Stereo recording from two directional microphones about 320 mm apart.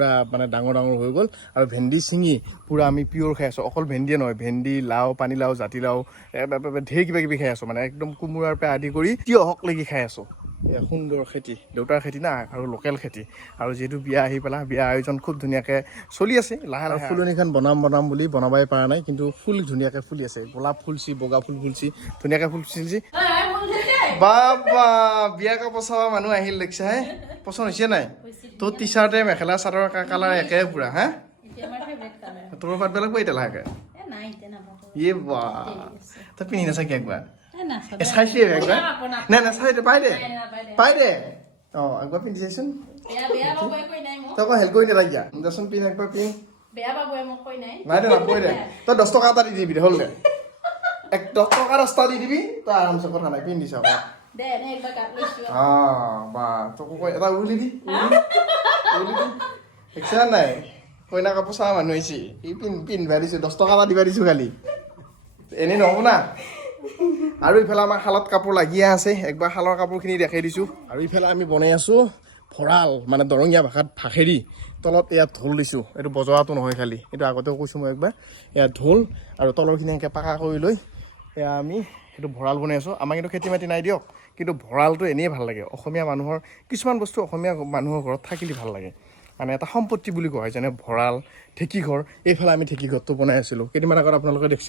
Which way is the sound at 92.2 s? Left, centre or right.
Right.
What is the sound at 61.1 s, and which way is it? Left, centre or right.
Speech, centre.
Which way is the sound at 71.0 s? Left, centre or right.
Right.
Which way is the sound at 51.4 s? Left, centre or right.
Centre.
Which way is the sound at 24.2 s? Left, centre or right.
Centre.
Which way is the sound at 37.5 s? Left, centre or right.
Centre.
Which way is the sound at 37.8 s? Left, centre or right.
Centre.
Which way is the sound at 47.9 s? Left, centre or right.
Centre.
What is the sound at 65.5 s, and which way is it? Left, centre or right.
Speech, centre.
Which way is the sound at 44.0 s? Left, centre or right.
Centre.